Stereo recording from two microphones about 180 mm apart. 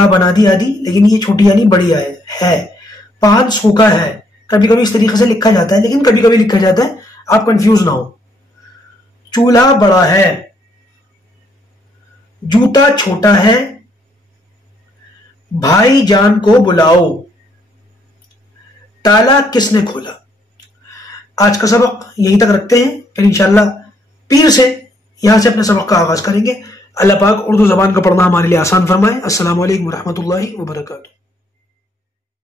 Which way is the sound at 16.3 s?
25° left (ahead or behind).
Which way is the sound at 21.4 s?
20° left (ahead or behind).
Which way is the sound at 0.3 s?
20° left (ahead or behind).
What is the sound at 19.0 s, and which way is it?
Speech, 25° left (ahead or behind).